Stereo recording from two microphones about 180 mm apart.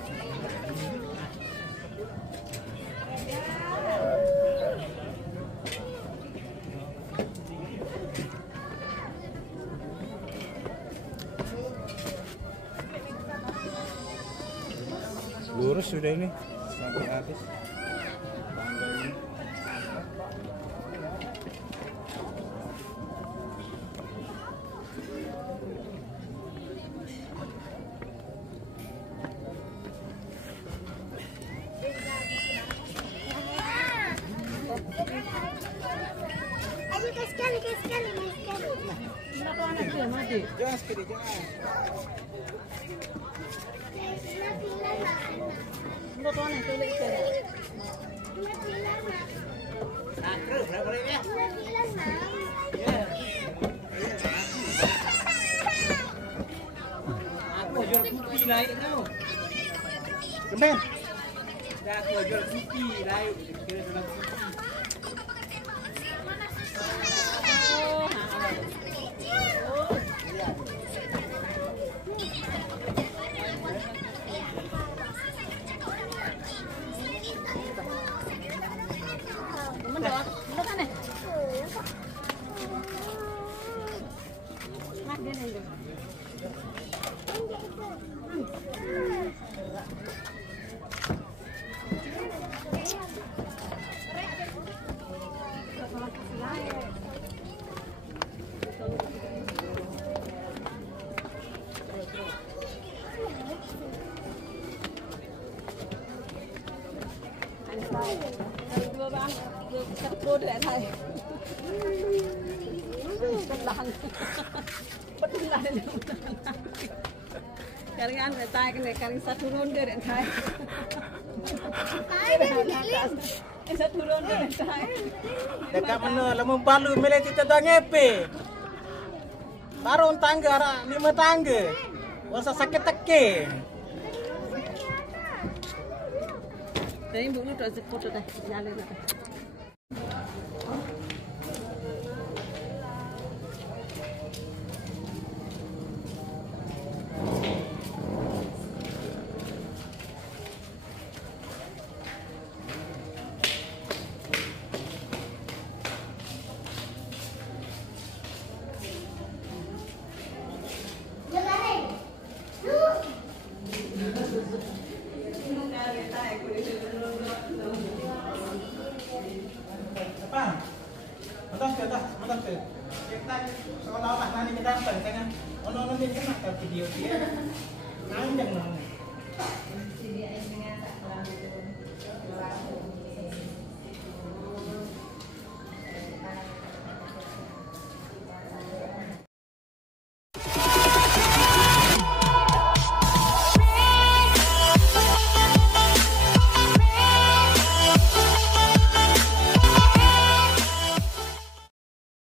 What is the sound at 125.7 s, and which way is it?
A man's voice, centre (ahead or behind).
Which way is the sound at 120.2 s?
5° right (ahead or behind).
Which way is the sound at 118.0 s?
65° right (ahead or behind).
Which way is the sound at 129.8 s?
Centre (ahead or behind).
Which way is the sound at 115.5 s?
50° right (ahead or behind).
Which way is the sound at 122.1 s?
45° left (ahead or behind).